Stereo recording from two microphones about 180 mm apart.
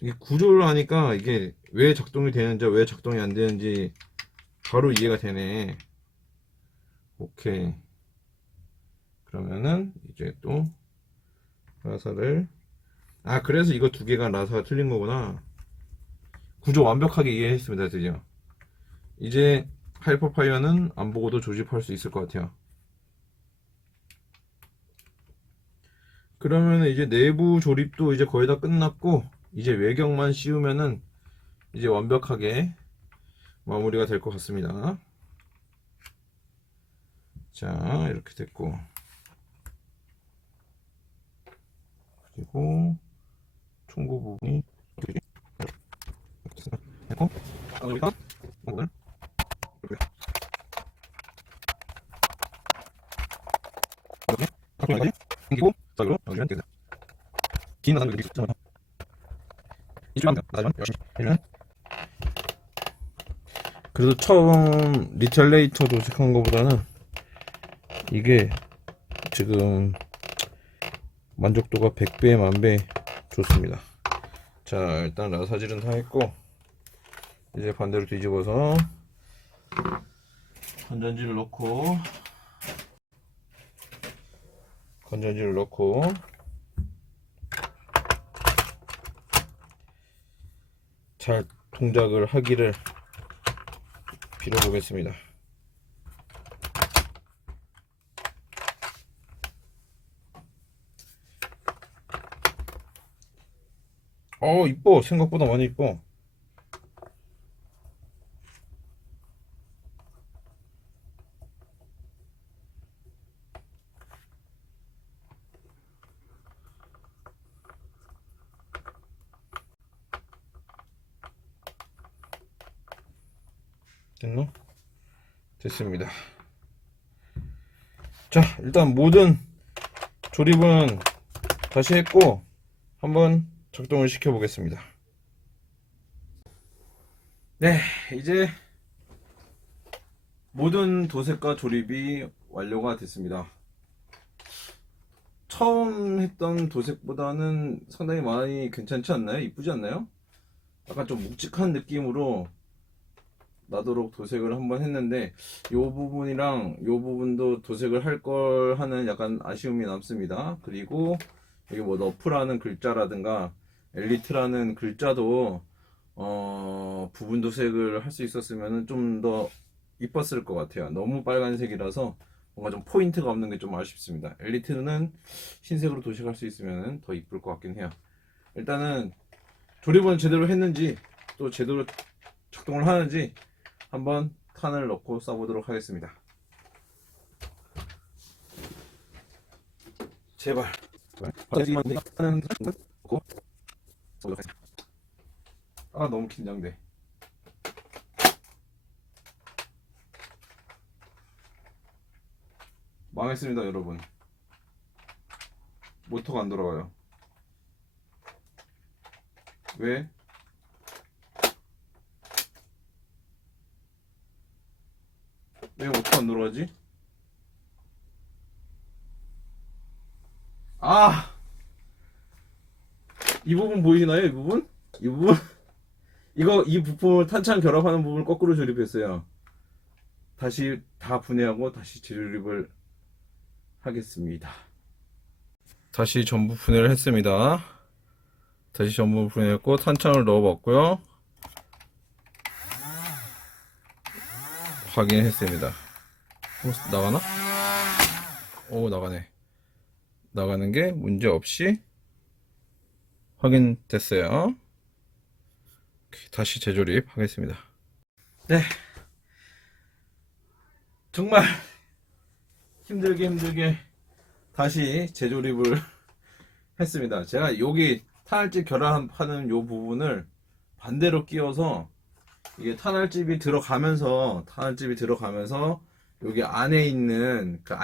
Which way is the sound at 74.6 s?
5° right (ahead or behind).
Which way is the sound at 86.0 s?
20° left (ahead or behind).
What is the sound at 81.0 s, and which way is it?
Speech, 50° right (ahead or behind).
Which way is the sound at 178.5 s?
10° right (ahead or behind).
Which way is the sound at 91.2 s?
45° left (ahead or behind).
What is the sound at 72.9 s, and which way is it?
Typing, 15° right (ahead or behind).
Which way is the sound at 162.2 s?
10° right (ahead or behind).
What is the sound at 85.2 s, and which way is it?
Speech, 45° left (ahead or behind).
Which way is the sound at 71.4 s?
35° left (ahead or behind).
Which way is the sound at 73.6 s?
5° left (ahead or behind).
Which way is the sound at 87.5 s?
20° left (ahead or behind).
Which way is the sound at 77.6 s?
10° left (ahead or behind).